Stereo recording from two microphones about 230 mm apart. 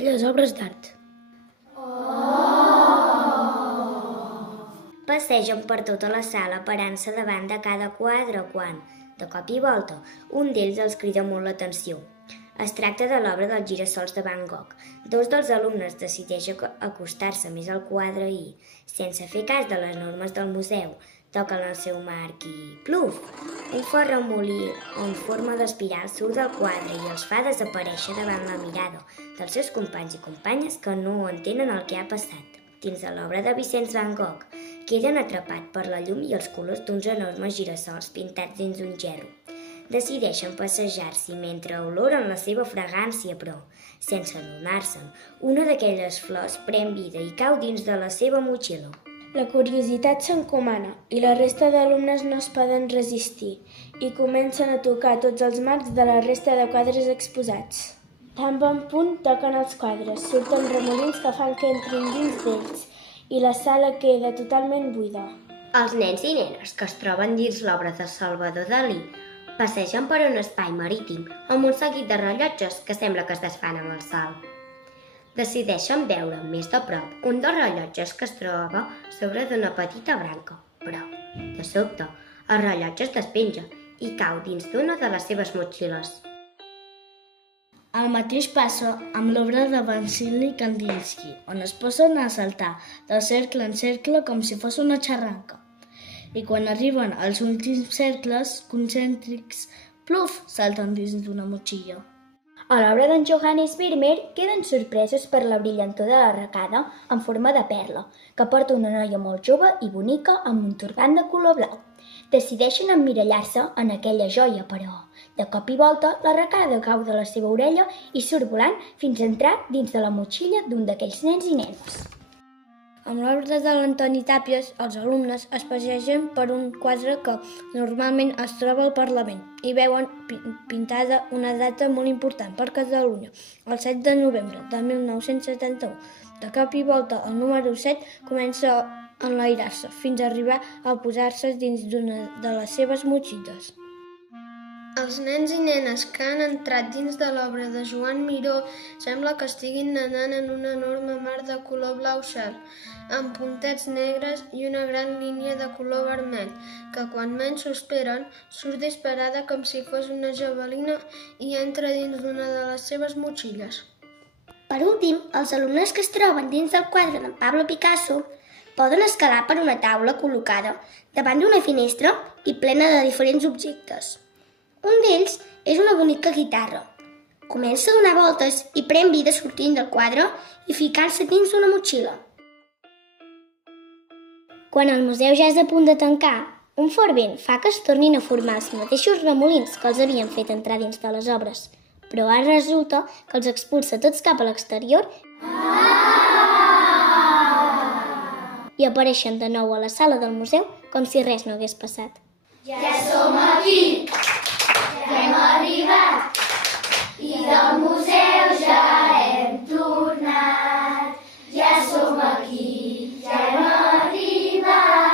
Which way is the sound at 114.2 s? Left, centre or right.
Right.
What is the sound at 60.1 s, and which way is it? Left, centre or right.
Speech, centre.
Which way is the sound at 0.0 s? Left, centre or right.
Right.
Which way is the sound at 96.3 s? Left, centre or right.
Right.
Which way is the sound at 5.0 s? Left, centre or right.
Right.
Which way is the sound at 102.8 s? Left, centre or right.
Right.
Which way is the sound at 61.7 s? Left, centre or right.
Centre.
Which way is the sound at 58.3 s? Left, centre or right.
Right.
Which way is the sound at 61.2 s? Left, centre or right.
Right.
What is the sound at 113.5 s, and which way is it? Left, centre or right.
A woman's voice, right.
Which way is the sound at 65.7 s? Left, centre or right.
Right.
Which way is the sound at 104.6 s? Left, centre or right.
Right.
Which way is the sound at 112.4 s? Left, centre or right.
Right.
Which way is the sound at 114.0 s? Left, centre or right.
Right.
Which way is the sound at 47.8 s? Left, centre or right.
Right.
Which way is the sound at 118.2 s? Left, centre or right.
Right.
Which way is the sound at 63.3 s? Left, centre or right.
Right.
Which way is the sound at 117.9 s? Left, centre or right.
Right.